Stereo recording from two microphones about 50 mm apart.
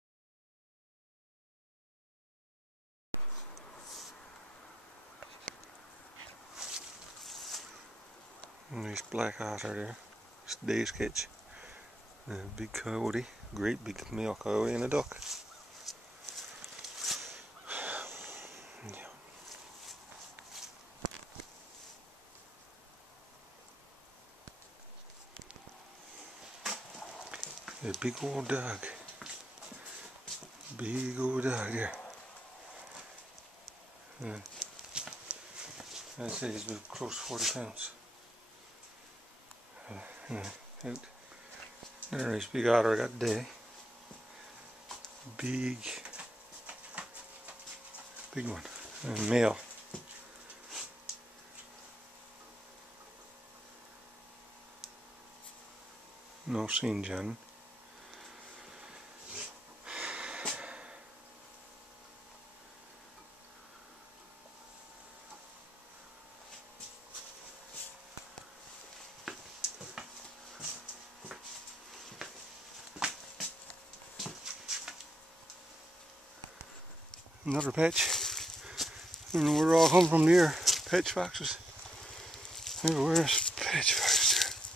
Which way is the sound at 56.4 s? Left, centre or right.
Centre.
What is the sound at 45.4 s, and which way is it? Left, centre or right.
Speech, right.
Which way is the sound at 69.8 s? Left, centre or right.
Centre.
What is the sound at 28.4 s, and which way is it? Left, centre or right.
Speech, right.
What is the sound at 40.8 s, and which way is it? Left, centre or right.
Speech, centre.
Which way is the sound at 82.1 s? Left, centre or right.
Centre.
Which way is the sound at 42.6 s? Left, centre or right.
Centre.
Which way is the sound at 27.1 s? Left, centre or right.
Centre.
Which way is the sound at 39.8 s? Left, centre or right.
Right.